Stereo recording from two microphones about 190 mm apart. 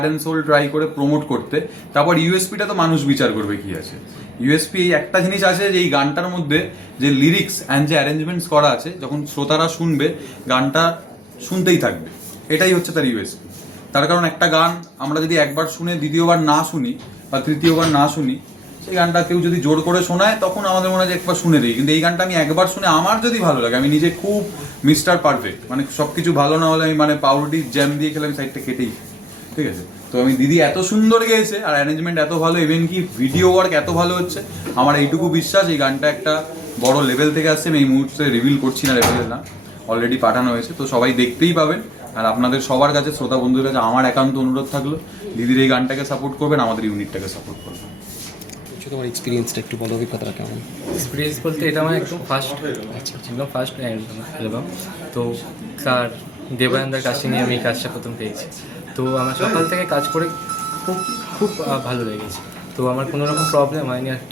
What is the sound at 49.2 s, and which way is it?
Speech, 65° left (ahead or behind).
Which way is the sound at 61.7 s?
10° left (ahead or behind).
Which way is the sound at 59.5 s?
10° left (ahead or behind).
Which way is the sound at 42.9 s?
10° left (ahead or behind).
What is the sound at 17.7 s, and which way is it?
Speech, 10° left (ahead or behind).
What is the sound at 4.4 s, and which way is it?
Speech, 10° left (ahead or behind).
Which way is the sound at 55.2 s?
10° left (ahead or behind).